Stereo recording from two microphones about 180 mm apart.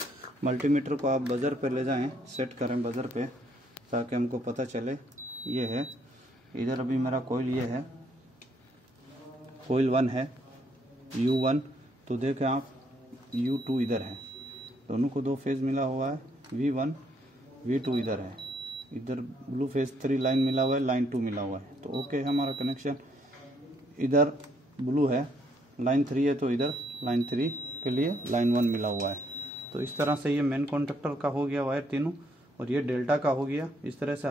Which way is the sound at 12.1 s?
35° right (ahead or behind).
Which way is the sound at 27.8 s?
45° right (ahead or behind).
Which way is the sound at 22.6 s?
45° right (ahead or behind).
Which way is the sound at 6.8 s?
45° right (ahead or behind).